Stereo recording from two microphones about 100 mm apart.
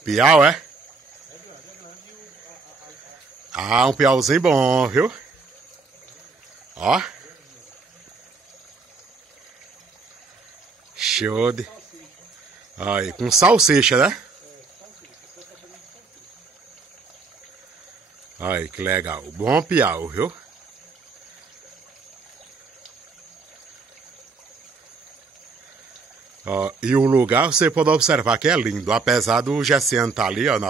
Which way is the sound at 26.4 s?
15° right (ahead or behind).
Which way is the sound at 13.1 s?
Centre (ahead or behind).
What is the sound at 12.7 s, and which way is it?
Speech, 10° right (ahead or behind).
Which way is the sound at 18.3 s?
20° right (ahead or behind).